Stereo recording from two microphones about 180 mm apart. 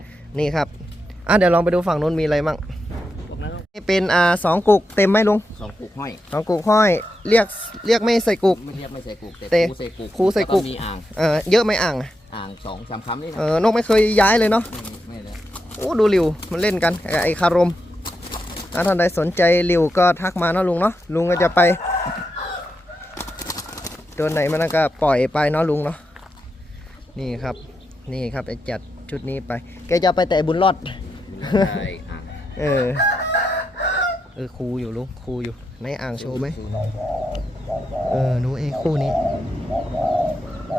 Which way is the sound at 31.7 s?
90° left.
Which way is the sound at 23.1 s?
20° left (ahead or behind).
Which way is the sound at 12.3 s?
30° left (ahead or behind).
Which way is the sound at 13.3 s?
5° left (ahead or behind).